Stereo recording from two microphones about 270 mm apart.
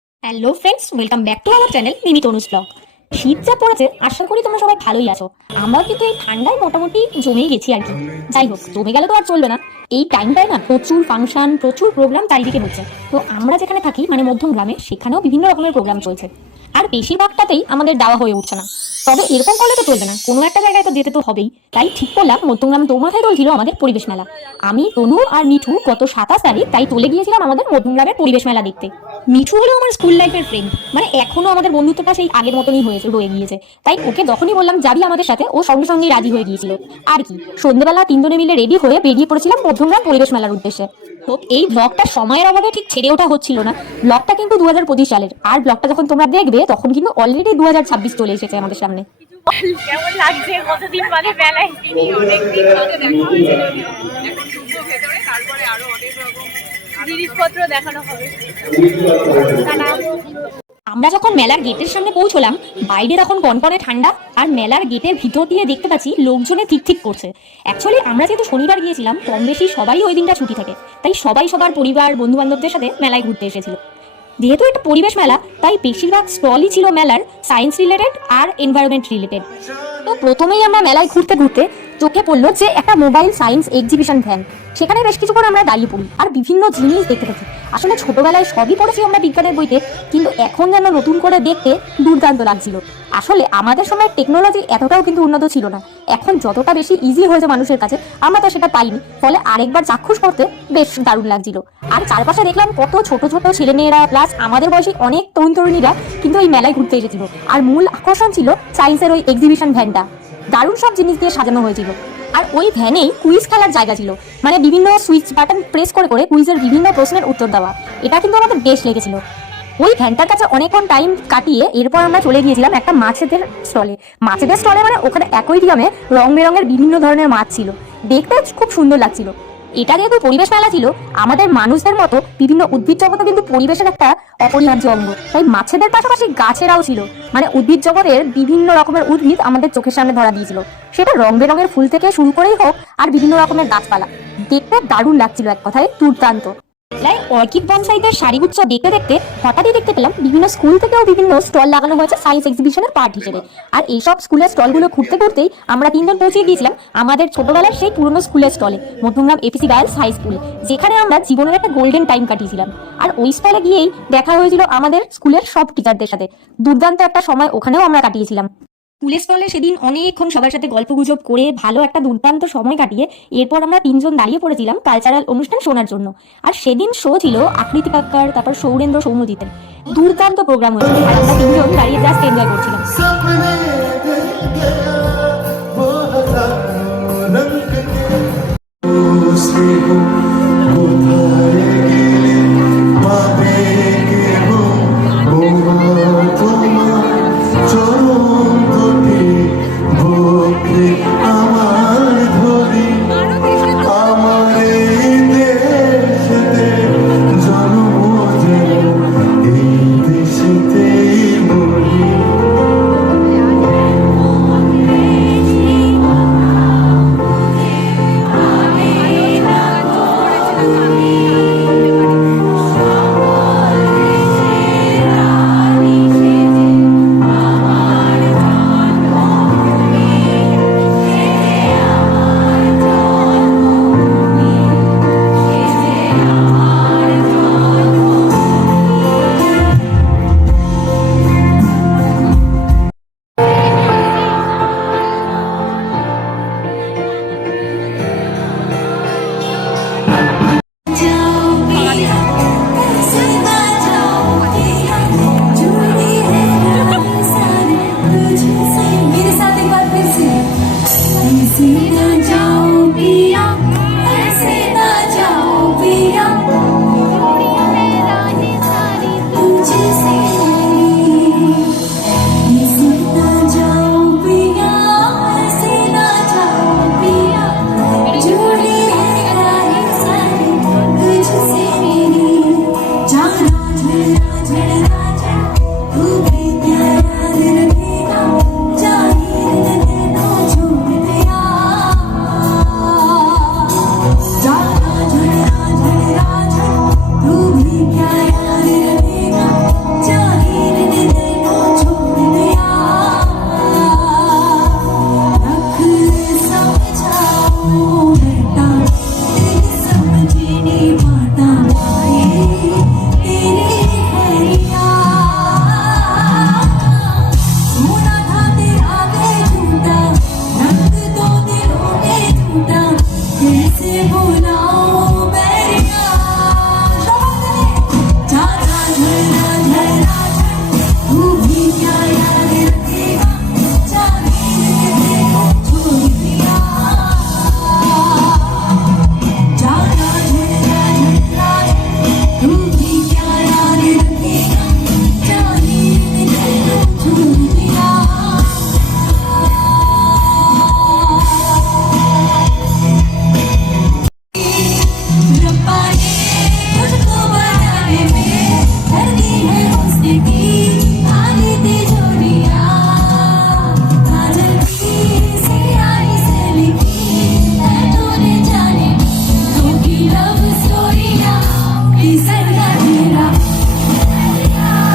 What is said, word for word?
Hello friends, welcome back to our channel Mimi Tanuj blog. শীত যা পড়েছে, আশা করি তোমরা সবাই ভালোই আছো। আমরা কিন্তু এই ঠান্ডায় মোটামুটি জমেই গেছি আর কি। যাই হোক, জমে গেলে তো আর চলবে না। এই টাইমটায় না প্রচুর ফাংশন, প্রচুর প্রোগ্রাম চারিদিকে হচ্ছে। তো আমরা যেখানে থাকি মানে মধ্যম গ্রামে, সেখানেও বিভিন্ন রকমের প্রোগ্রাম চলছে। আর বেশিরভাগটাতেই আমাদের যাওয়া হয়ে উঠছে না। তবে এরকম করলে তো চলবে না, কোনো একটা জায়গায় তো যেতে তো হবেই। তাই ঠিক করলাম মধ্যমগ্রাম দৌমাথায় চলছিল আমাদের পরিবেশ মেলা। আমি, তনু আর মিঠু গত সাতাশ তারিখ তাই চলে গিয়েছিলাম আমাদের মধ্যমগ্রামের পরিবেশ মেলা দেখতে। মিঠু হলো আমার স্কুল লাইফের ফ্রেন্ড, মানে এখনো আমাদের বন্ধুত্বটা সেই আগের মতনই হয়েছে রয়ে গিয়েছে। তাই ওকে যখনই বললাম যাবি আমাদের সাথে, ও সঙ্গে সঙ্গে রাজি হয়ে গিয়েছিল। আর কি, সন্ধ্যেবেলা তিনজনে মিলে রেডি হয়ে বেরিয়ে পড়েছিলাম মধ্যমগ্রাম পরিবেশ মেলার উদ্দেশ্যে। তো এই ব্লগটা সময়ের অভাবে ঠিক ছেড়ে ওঠা হচ্ছিল না। ব্লগটা কিন্তু দু হাজার পঁচিশ সালের, আর ব্লগটা যখন তোমরা দেখবে তখন কিন্তু অলরেডি দু হাজার ছাব্বিশ চলে এসেছে আমাদের সামনে। কেমন লাগছে কতদিন বাদে মেলায় এসেছি, অনেকদিন বাদে দেখা হয়েছে। এখন শুভ ভেতরে, তারপরে আরো অনেক রকম জিনিসপত্র দেখানো হবে। আমরা যখন মেলার গেটের সামনে পৌঁছলাম, বাইরে তখন কনকনে ঠান্ডা, আর মেলার গেটের ভিতর দিয়ে দেখতে পাচ্ছি লোকজনে ঠিক ঠিক করছে। অ্যাকচুয়ালি আমরা যেহেতু শনিবার গিয়েছিলাম, কম বেশি সবাই ওই দিনটা ছুটি থাকে, তাই সবাই সবার পরিবার বন্ধু বান্ধবদের সাথে মেলায় ঘুরতে এসেছিল। যেহেতু এটা পরিবেশ মেলা, তাই বেশিরভাগ স্টলই ছিল মেলার সায়েন্স রিলেটেড আর এনভায়রনমেন্ট রিলেটেড। তো প্রথমেই আমরা মেলায় ঘুরতে ঘুরতে চোখে পড়লো যে একটা মোবাইল সায়েন্স এক্সিবিশন ভ্যান। সেখানে বেশ কিছুক্ষণ আমরা দাঁড়িয়ে পড়ি আর বিভিন্ন জিনিস দেখতে থাকি। আসলে ছোটবেলায় সবই পড়েছি আমরা বিজ্ঞানের বইতে, কিন্তু এখন যেন নতুন করে দেখতে দুর্দান্ত লাগছিল। আসলে আমাদের সময় টেকনোলজি এতটাও কিন্তু উন্নত ছিল না। এখন যতটা বেশি ইজি হয়েছে মানুষের কাছে, আমরা তো সেটা পাইনি, ফলে আরেকবার চাক্ষুষ করতে বেশ দারুণ লাগছিল। আর চারপাশে দেখলাম কত ছোট ছোট ছেলেমেয়েরা প্লাস আমাদের বয়সী অনেক তরুণ তরুণীরা কিন্তু এই মেলায় ঘুরতে এসেছিল। আর মূল আকর্ষণ ছিল সায়েন্সের ওই এক্সিবিশন ভ্যানটা। দারুণ সব জিনিস দিয়ে সাজানো হয়েছিল। আর ওই ভ্যানেই কুইজ খেলার জায়গা ছিল, মানে বিভিন্ন সুইচ বাটন প্রেস করে করে কুইজের বিভিন্ন প্রশ্নের উত্তর দেওয়া। এটা কিন্তু আমাদের বেশ লেগেছিল। ওই ভ্যানটার কাছে অনেকক্ষণ টাইম কাটিয়ে এরপর আমরা চলে গিয়েছিলাম একটা মাছেদের স্টলে। মাছেদের স্টলে মানে ওখানে অ্যাকোয়ারিয়ামে রং বেরঙের বিভিন্ন ধরনের মাছ ছিল, দেখতে খুব সুন্দর লাগছিল। এটা যেহেতু পরিবেশ মেলা ছিল, আমাদের মানুষদের মতো বিভিন্ন উদ্ভিদ জগৎও কিন্তু পরিবেশের একটা অপরিহার্য অঙ্গ। তাই মাছেদের পাশাপাশি গাছেরাও ছিল, মানে উদ্ভিদ জগতের বিভিন্ন রকমের উদ্ভিদ আমাদের চোখের সামনে ধরা দিয়েছিল। সেটা রং বেরঙের ফুল থেকে শুরু করেই হোক আর বিভিন্ন রকমের গাছপালা, দেখতে দারুণ লাগছিল, এক কথায় দুর্দান্ত। তাই অর্কিড বনসাইদের সারিগুচ্ছ দেখতে দেখতে হঠাৎই দেখতে পেলাম বিভিন্ন স্কুল থেকেও বিভিন্ন স্টল লাগানো হয়েছে সায়েন্স এক্সিবিশনের পার্ট হিসেবে। আর এইসব স্কুলের স্টলগুলো ঘুরতে ঘুরতেই আমরা তিনজন পৌঁছে গিয়েছিলাম আমাদের ছোটবেলার সেই পুরনো স্কুলের স্টলে, Madhyamgram APC girls high school, যেখানে আমরা জীবনের একটা গোল্ডেন টাইম কাটিয়েছিলাম। আর ওই স্টলে গিয়েই দেখা হয়েছিল আমাদের স্কুলের সব টিচারদের সাথে। দুর্দান্ত একটা সময় ওখানেও আমরা কাটিয়েছিলাম। স্কুলের স্টলে সেদিন অনেকক্ষণ সবার সাথে গল্প গুজব করে ভালো একটা দুর্দান্ত সময় কাটিয়ে এরপর আমরা তিনজন দাঁড়িয়ে পড়েছিলাম কালচারাল অনুষ্ঠান শোনার জন্য। আর সেদিন শো ছিল আকৃতি কাক্কার, তারপর সৌরেন্দ্র সৌম্যজিতের। দুর্দান্ত প্রোগ্রাম হয়েছিল, আর আমরা তিনজন দাঁড়িয়ে জাস্ট এনজয় করছিলাম।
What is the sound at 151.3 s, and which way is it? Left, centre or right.
A woman's voice, centre.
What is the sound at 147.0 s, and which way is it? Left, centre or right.
A woman's voice, left.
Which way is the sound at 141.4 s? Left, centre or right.
Centre.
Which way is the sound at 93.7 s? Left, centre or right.
Centre.